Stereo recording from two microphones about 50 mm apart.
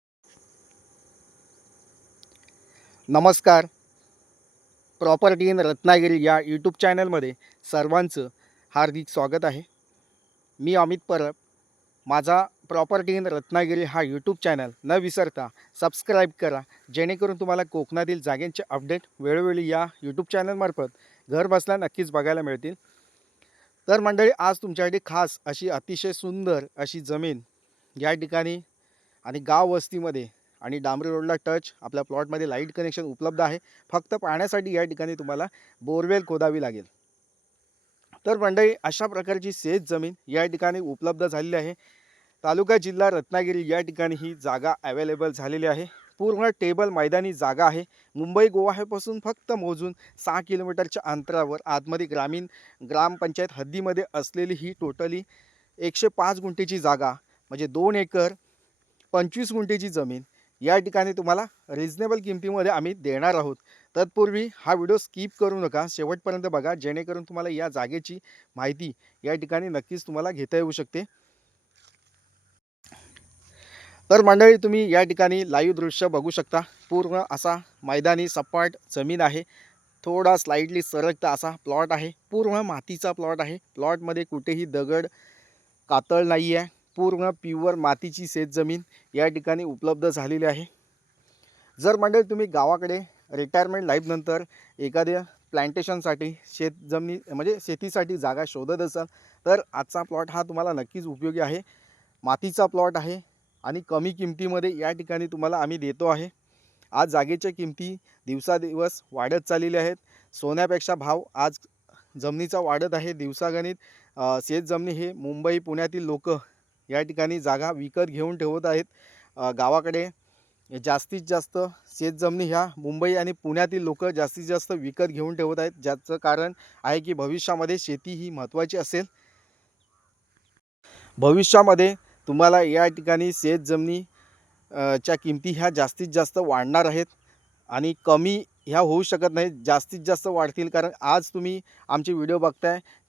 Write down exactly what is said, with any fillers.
नमस्कार. Property in Ratnagiri या YouTube चॅनलमध्ये सर्वांचं हार्दिक स्वागत आहे. मी अमित परब. माझा प्रॉपर्टी इन रत्नागिरी हा यूट्यूब चॅनल न विसरता सबस्क्राईब करा, जेणेकरून तुम्हाला कोकणातील जागांचे अपडेट वेळोवेळी या यूट्यूब चॅनलमार्फत घर बसल्या नक्कीच बघायला मिळतील. तर मंडळी, आज तुमच्यासाठी खास अशी अतिशय सुंदर अशी जमीन या ठिकाणी आणि गाव वस्तीमध्ये आणि डांबरी रोडला टच आपल्या प्लॉटमध्ये लाईट कनेक्शन उपलब्ध आहे. फक्त पाण्यासाठी या ठिकाणी तुम्हाला बोरवेल खोदावी लागेल. तर मंडळी, अशा प्रकारची शेत जमीन या ठिकाणी उपलब्ध झालेली आहे. तालुका जिल्हा रत्नागिरी या ठिकाणी ही जागा अवेलेबल झालेली आहे. पूर्ण टेबल मैदानी जागा आहे. मुंबई गोवापासून फक्त मोजून सहा किलोमीटरच्या अंतरावर आतमध्ये ग्रामीण ग्रामपंचायत हद्दीमध्ये असलेली ही टोटली एकशे पाच गुंठेची जागा, म्हणजे दोन एकर पंचवीस गुंठेची जमीन या ठिकाणी तुम्हाला रिजनेबल किमतीमध्ये आम्ही देणार आहोत. तत्पूर्वी हा व्हिडिओ स्किप करू नका, शेवटपर्यंत बघा, जेणेकरून तुम्हाला या जागेची माहिती या ठिकाणी नक्कीच तुम्हाला घेता येऊ शकते. तर मंडळी, तुम्ही या ठिकाणी लाईव्ह दृश्य बघू शकता. पूर्ण असा मैदानी सपाट जमीन आहे. थोडा स्लाइडली सरकता असा प्लॉट आहे. पूर्ण मातीचा प्लॉट आहे. प्लॉटमध्ये कुठेही दगड कातळ नाही आहे. पूर्ण प्युअर मातीची शेत जमीन या ठिकाणी उपलब्ध झालेली आहे. जर मंडळी तुम्ही गावाकडे रिटायरमेंट लाईफनंतर एखाद्या प्लांटेशनसाठी शेत जमिनी म्हणजे शेतीसाठी जागा शोधत असाल तर आजचा प्लॉट हा तुम्हाला नक्कीच उपयोगी आहे. मातीचा प्लॉट आहे आणि कमी किमतीमध्ये या ठिकाणी तुम्हाला आम्ही देतो आहे. आज जागेच्या किमती दिवसादिवस वाढत चाललेल्या आहेत. सोन्यापेक्षा भाव आज जमिनीचा वाढत आहे. दिवसागणित शेत जमिनी हे मुंबई पुण्यातील लोक या ठिकाणी जागा विकत घेऊन ठेवत आहेत. गावाकडे जास्तीत जास्त शेत जमिनी ह्या मुंबई आणि पुण्यातील लोक जास्तीत जास्त विकत घेऊन ठेवत आहेत. ज्याचं कारण आहे की भविष्यामध्ये शेती ही महत्त्वाची असेल. भविष्यामध्ये तुम्हाला या ठिकाणी शेत जमिनी च्या किमती ह्या जास्तीत जास्त वाढणार आहेत आणि कमी ह्या होऊ शकत नाही, जास्तीत जास्त वाढतील. कारण आज तुम्ही आमचे व्हिडिओ बघताय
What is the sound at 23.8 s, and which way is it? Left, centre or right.
Speech, centre.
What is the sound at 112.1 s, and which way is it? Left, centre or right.
Speech, left.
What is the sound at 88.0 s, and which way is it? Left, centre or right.
Speech, left.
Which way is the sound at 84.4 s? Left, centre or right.
Left.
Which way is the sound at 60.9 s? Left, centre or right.
Left.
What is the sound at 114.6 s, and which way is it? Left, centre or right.
Speech, left.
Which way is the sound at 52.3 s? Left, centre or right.
Left.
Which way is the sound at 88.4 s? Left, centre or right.
Left.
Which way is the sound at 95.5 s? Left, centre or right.
Left.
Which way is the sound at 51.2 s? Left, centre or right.
Left.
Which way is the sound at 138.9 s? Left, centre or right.
Left.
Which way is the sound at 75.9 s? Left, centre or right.
Left.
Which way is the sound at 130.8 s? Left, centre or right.
Left.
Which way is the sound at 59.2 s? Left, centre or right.
Left.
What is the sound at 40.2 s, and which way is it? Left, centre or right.
Speech, centre.